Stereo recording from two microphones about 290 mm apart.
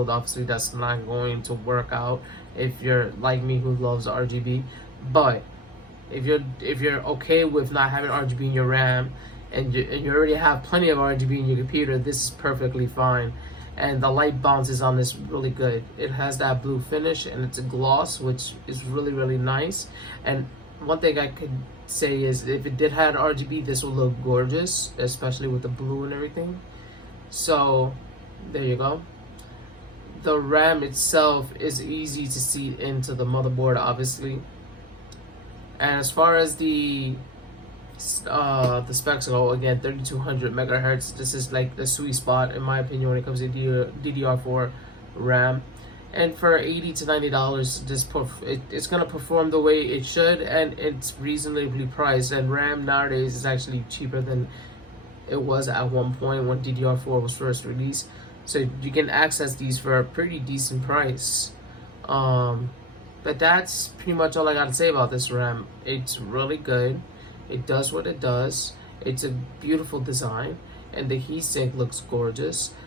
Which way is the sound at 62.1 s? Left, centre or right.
Centre.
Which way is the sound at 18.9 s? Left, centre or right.
Centre.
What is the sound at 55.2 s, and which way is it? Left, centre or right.
Speech, centre.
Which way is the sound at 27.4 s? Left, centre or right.
Centre.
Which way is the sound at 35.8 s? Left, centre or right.
Centre.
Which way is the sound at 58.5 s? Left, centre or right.
Centre.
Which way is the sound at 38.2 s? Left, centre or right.
Centre.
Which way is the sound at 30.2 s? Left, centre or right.
Centre.